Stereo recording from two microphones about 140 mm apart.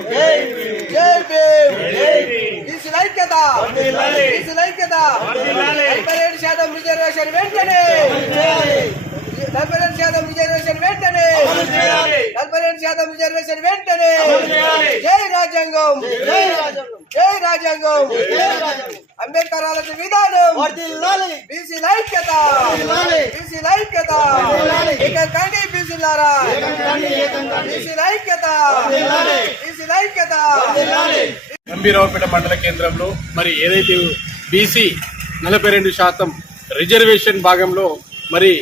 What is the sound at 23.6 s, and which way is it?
A man's voice, 50° left (ahead or behind).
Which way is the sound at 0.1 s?
20° left (ahead or behind).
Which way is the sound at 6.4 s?
45° left (ahead or behind).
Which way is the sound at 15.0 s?
50° left (ahead or behind).